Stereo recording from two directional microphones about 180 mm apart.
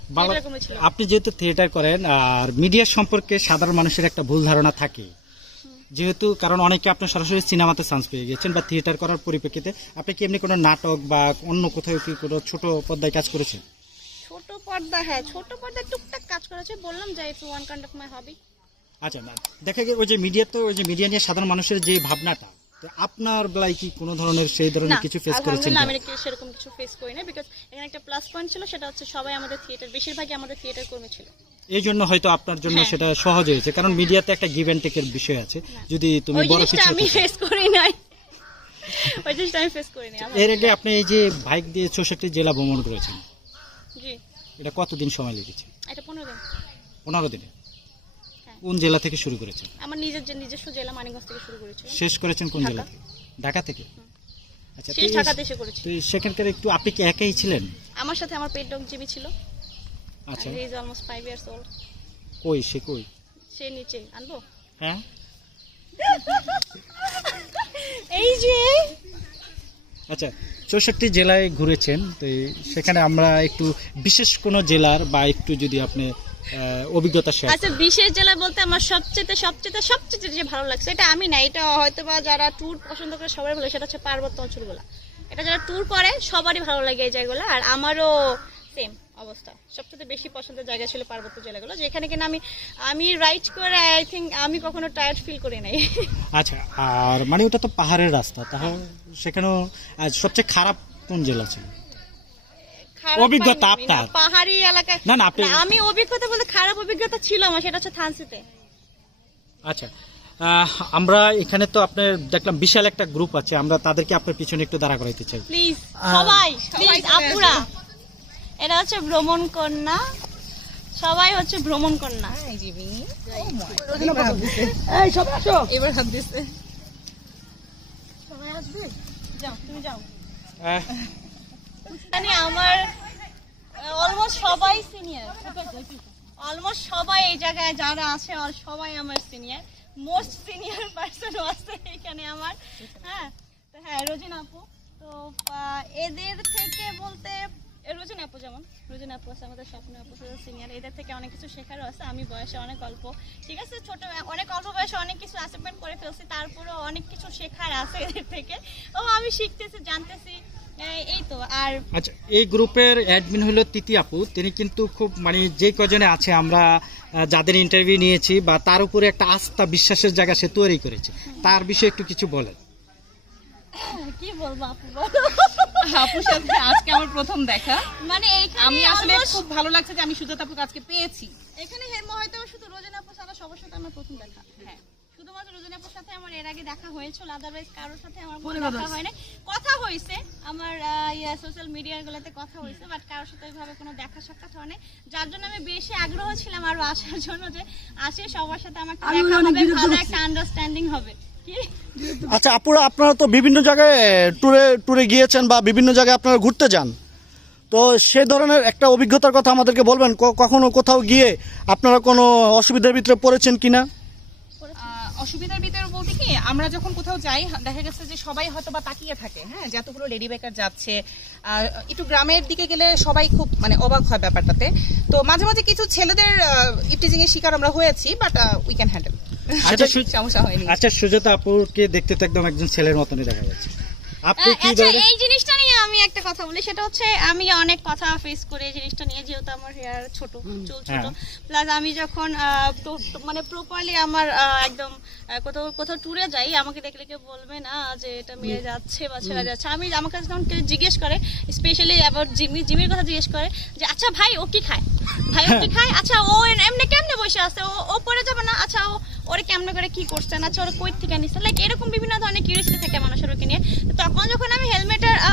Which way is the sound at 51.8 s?
40° left (ahead or behind).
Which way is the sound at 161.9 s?
60° left (ahead or behind).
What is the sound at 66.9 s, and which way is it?
Whimper, centre (ahead or behind).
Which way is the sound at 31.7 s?
40° left (ahead or behind).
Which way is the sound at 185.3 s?
Centre (ahead or behind).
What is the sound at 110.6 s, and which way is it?
Speech, 30° left (ahead or behind).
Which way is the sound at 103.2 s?
40° left (ahead or behind).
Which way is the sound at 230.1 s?
15° left (ahead or behind).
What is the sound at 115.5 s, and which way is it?
Speech, 5° left (ahead or behind).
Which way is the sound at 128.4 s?
20° right (ahead or behind).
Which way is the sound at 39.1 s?
Centre (ahead or behind).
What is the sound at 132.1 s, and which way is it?
Speech, centre (ahead or behind).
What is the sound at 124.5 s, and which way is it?
Speech, centre (ahead or behind).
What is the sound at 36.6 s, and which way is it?
A woman's voice, 5° left (ahead or behind).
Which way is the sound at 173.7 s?
Centre (ahead or behind).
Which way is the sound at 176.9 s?
5° left (ahead or behind).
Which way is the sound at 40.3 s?
40° left (ahead or behind).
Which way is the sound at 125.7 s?
20° left (ahead or behind).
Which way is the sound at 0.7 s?
35° left (ahead or behind).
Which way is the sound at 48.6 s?
40° left (ahead or behind).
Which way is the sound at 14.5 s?
5° left (ahead or behind).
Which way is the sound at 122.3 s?
15° left (ahead or behind).